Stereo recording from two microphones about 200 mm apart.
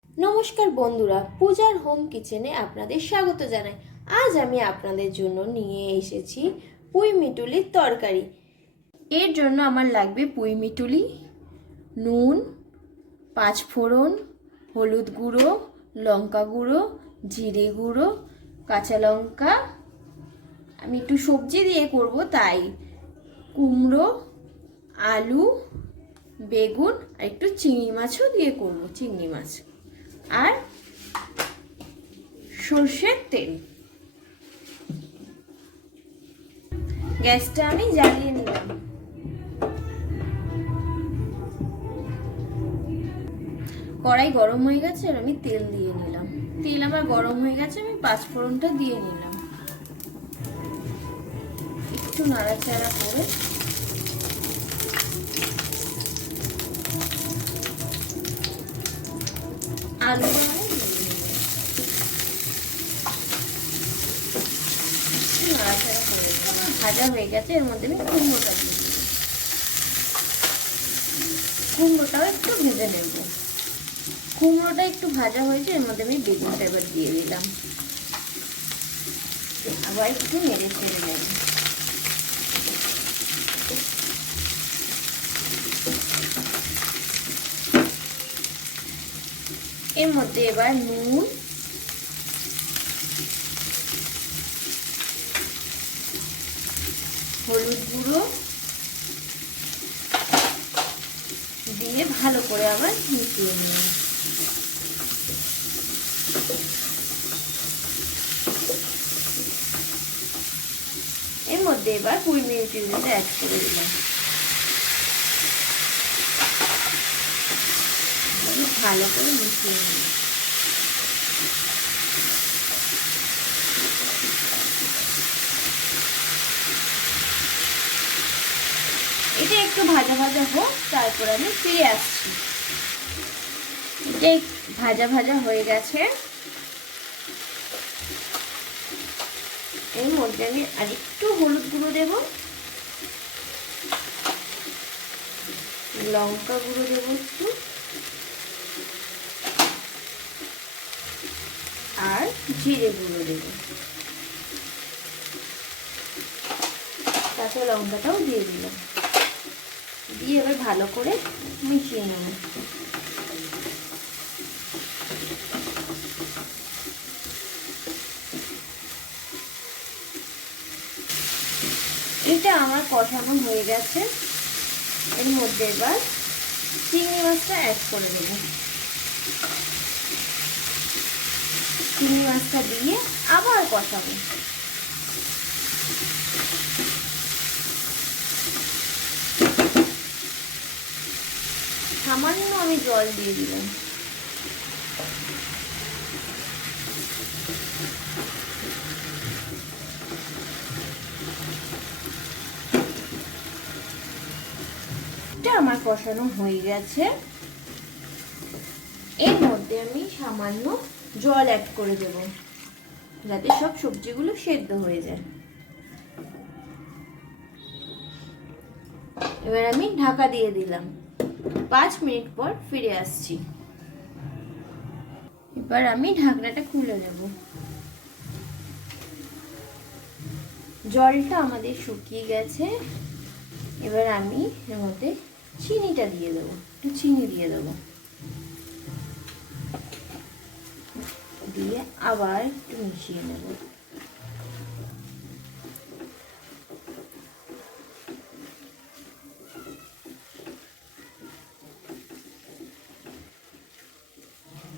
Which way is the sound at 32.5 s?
50° right (ahead or behind).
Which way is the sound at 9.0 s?
55° right (ahead or behind).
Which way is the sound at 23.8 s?
55° right (ahead or behind).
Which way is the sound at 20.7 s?
55° right (ahead or behind).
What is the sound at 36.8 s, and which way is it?
Music, 55° right (ahead or behind).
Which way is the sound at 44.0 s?
55° right (ahead or behind).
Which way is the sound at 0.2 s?
35° left (ahead or behind).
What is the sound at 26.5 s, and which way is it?
A woman's voice, 55° right (ahead or behind).